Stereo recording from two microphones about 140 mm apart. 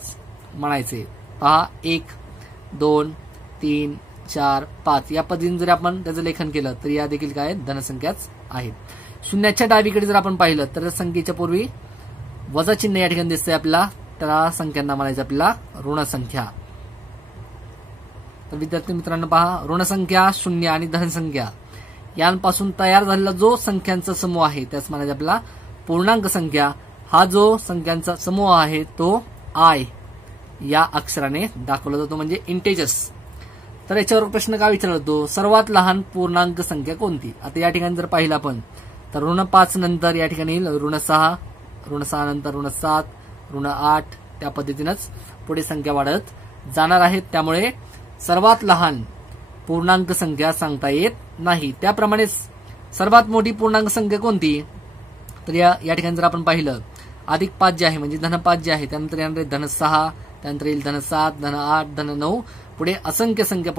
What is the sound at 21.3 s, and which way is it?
Speech, 10° right (ahead or behind).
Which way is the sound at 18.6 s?
10° right (ahead or behind).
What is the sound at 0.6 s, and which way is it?
Speech, 10° right (ahead or behind).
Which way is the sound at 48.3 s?
20° right (ahead or behind).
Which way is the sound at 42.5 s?
10° right (ahead or behind).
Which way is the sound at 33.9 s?
15° right (ahead or behind).